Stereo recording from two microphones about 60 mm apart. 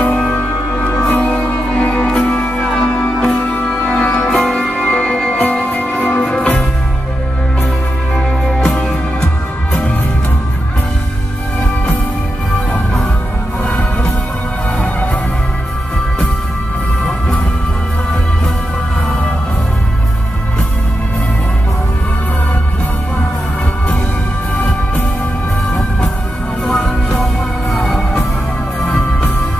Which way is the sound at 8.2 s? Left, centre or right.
Centre.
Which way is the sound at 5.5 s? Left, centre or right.
Left.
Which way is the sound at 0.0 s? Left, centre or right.
Left.